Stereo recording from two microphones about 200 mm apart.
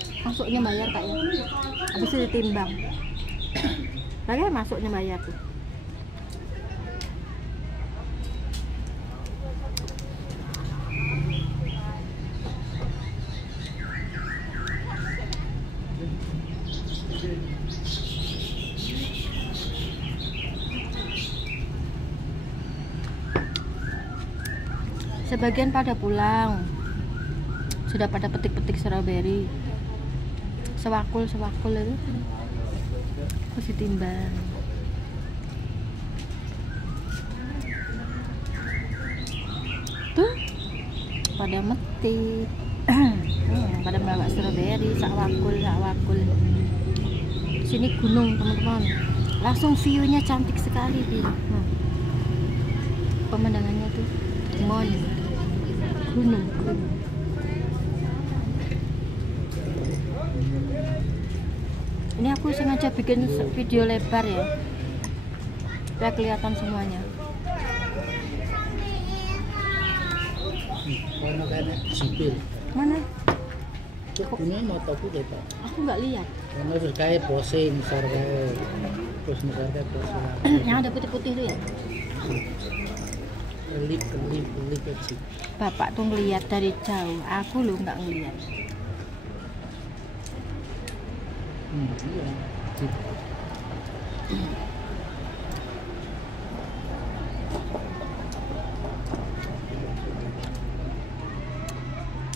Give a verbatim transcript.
Masuknya bayar Kak ya. Habis itu ditimbang. Lagi masuknya bayar tuh. Sebagian pada pulang, sudah pada petik-petik strawberry, sewakul sewakul itu masih timbang. Tuh pada metik, hmm, pada bawa strawberry, sewakul sewakul. Sini gunung teman-teman, langsung view-nya cantik sekali di hmm. pemandangannya tuh, mon. Gunung, gunung. Ini aku sengaja bikin video lebar ya, biar kelihatan semuanya. Mana kayaknya sipil? Mana? Ini motoku deh Pak. Aku nggak lihat. Karena terus kayak posing, besar kayak, terus besar kayak posing. Yang ada putih-putih itu ya? Kelip, kelip, kelip kecil. Bapak tuh ngeliat dari jauh, aku lu nggak ngeliat. Hmm, iya.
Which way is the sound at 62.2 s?
Centre (ahead or behind).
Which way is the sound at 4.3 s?
10° right (ahead or behind).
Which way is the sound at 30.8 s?
5° right (ahead or behind).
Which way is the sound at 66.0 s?
Centre (ahead or behind).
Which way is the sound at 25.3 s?
5° right (ahead or behind).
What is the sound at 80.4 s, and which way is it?
Speech, 20° right (ahead or behind).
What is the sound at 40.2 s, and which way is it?
Bird, 20° right (ahead or behind).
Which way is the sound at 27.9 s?
Centre (ahead or behind).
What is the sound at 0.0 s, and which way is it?
Speech, 25° right (ahead or behind).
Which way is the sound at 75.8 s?
25° right (ahead or behind).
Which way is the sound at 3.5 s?
55° right (ahead or behind).